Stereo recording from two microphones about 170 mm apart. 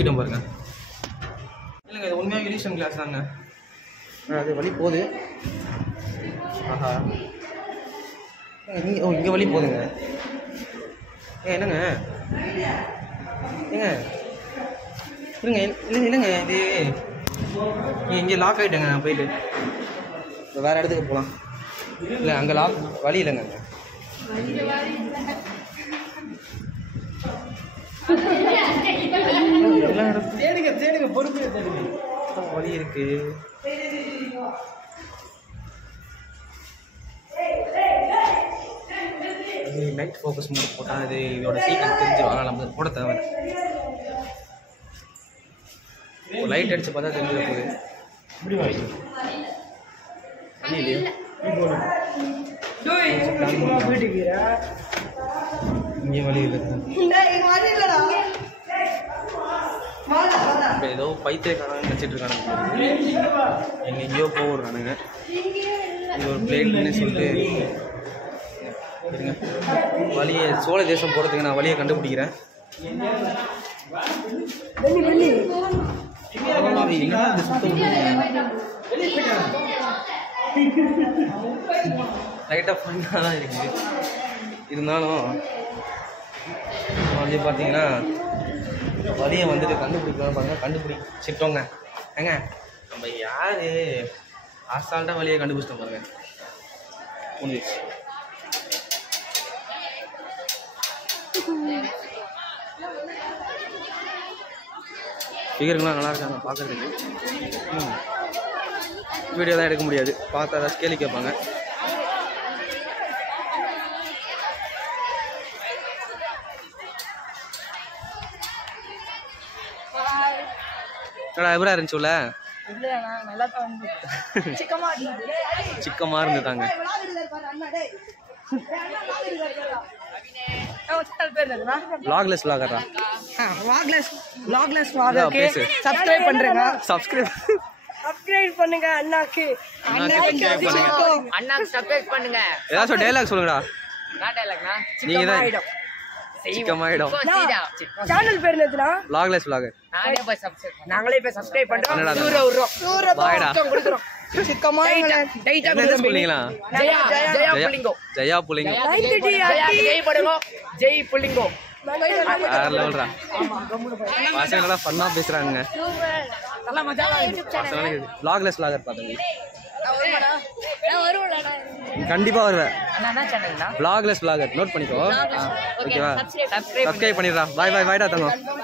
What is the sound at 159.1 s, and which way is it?
Speech, 10° right (ahead or behind).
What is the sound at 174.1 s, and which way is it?
Speech, 30° right (ahead or behind).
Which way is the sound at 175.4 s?
30° right (ahead or behind).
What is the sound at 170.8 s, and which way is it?
Speech, 60° right (ahead or behind).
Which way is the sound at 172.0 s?
15° right (ahead or behind).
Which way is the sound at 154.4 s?
25° left (ahead or behind).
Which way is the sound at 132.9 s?
80° right.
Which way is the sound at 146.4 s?
5° right (ahead or behind).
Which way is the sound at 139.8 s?
35° left (ahead or behind).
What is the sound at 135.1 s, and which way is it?
Speech, 5° right (ahead or behind).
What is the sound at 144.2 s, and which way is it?
Speech, 10° right (ahead or behind).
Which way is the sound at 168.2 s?
20° right (ahead or behind).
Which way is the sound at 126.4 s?
10° right (ahead or behind).